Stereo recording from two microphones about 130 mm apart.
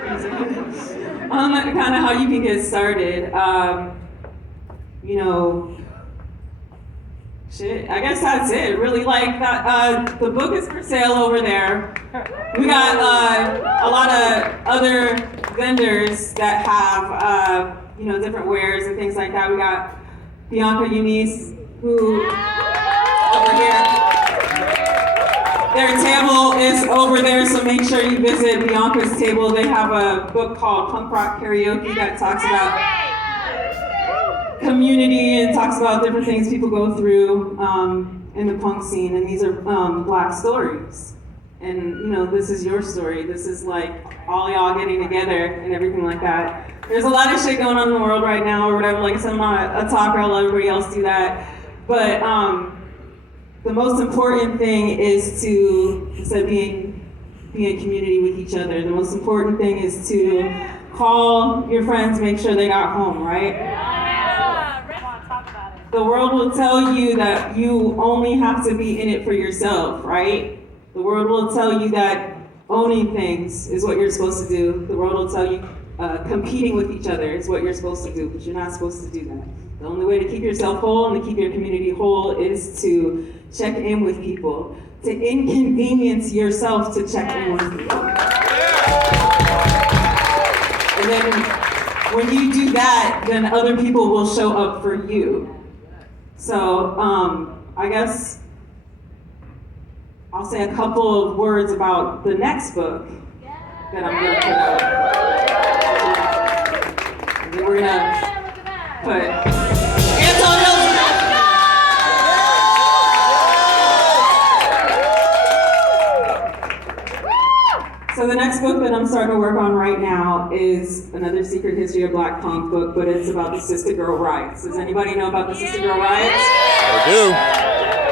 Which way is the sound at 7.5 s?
Centre (ahead or behind).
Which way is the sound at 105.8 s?
35° left (ahead or behind).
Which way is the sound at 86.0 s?
Centre (ahead or behind).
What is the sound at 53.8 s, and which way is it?
A man's voice, centre (ahead or behind).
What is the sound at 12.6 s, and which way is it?
A woman's voice, centre (ahead or behind).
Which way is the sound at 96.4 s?
Centre (ahead or behind).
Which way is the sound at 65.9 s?
5° right (ahead or behind).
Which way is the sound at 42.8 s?
Centre (ahead or behind).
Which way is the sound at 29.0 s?
Centre (ahead or behind).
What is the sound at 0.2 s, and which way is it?
A woman's voice, centre (ahead or behind).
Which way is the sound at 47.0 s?
Centre (ahead or behind).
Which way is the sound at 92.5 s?
5° right (ahead or behind).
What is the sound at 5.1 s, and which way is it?
A woman's voice, 5° right (ahead or behind).